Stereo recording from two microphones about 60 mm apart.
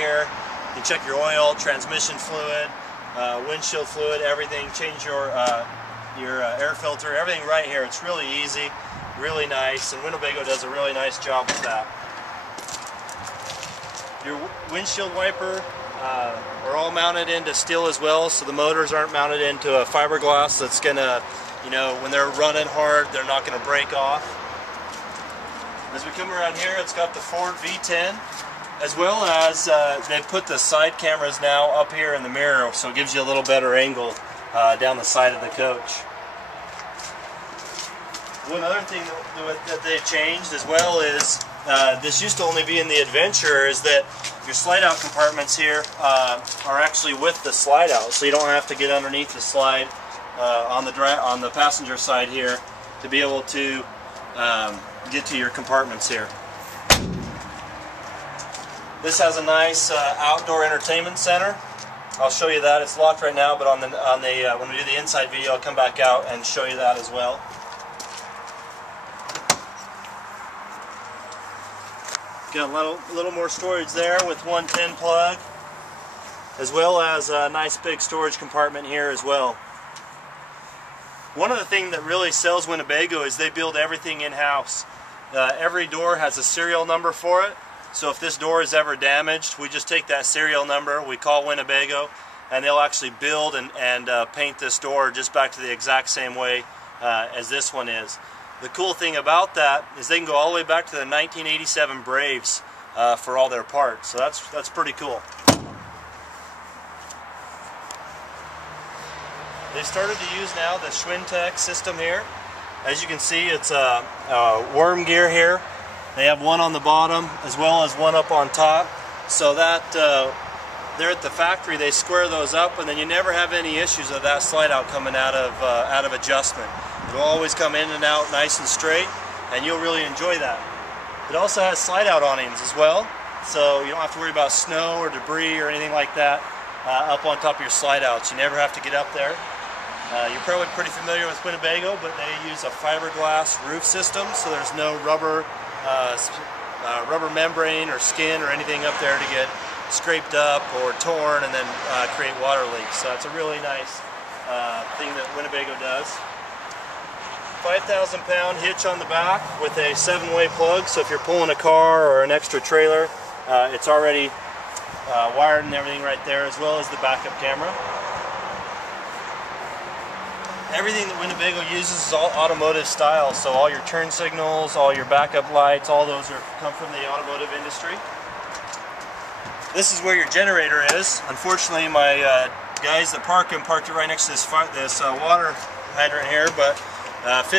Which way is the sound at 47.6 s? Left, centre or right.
Centre.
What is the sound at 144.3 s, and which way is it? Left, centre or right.
Speech, centre.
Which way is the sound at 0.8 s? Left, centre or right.
Centre.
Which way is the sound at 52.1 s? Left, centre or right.
Centre.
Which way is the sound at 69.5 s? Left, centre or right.
Centre.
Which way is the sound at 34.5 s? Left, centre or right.
Right.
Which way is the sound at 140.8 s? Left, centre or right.
Centre.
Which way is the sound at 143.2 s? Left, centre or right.
Right.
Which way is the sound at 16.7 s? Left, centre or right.
Centre.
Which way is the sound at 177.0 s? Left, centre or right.
Centre.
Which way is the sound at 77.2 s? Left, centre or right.
Right.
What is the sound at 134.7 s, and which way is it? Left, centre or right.
Speech, right.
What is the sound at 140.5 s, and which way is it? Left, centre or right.
Speech, centre.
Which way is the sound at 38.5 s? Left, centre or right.
Centre.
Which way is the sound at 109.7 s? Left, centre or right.
Centre.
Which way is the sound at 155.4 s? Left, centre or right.
Centre.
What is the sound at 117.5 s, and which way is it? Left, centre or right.
Speech, centre.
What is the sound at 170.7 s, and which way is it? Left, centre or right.
Speech, centre.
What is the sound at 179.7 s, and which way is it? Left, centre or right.
Speech, centre.